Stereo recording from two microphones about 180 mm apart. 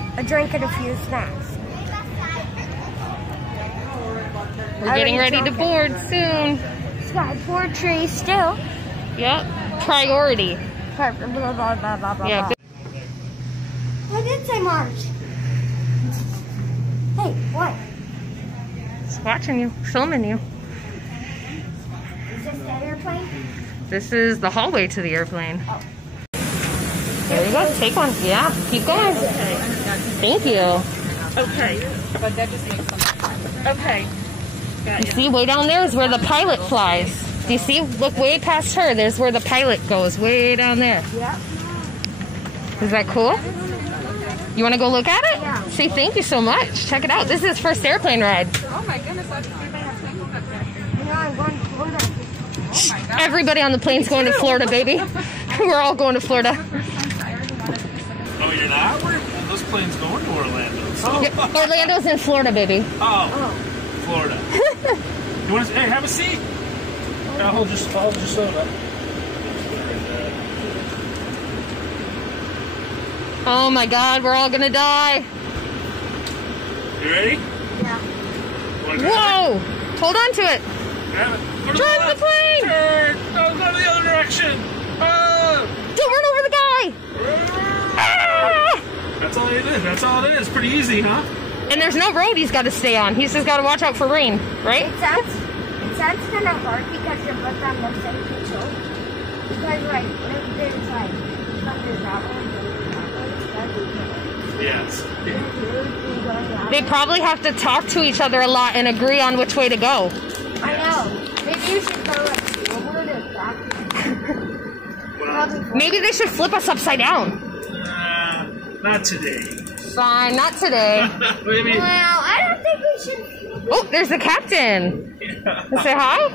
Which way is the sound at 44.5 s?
5° left (ahead or behind).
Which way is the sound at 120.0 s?
25° left (ahead or behind).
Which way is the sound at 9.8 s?
Centre (ahead or behind).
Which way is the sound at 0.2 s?
5° left (ahead or behind).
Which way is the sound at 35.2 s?
15° left (ahead or behind).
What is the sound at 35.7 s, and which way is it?
Speech, 30° left (ahead or behind).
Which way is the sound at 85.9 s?
25° left (ahead or behind).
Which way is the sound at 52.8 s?
5° left (ahead or behind).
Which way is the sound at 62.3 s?
35° left (ahead or behind).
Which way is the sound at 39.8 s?
35° left (ahead or behind).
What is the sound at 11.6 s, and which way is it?
A woman's voice, 5° left (ahead or behind).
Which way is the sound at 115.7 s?
5° left (ahead or behind).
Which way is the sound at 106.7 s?
5° left (ahead or behind).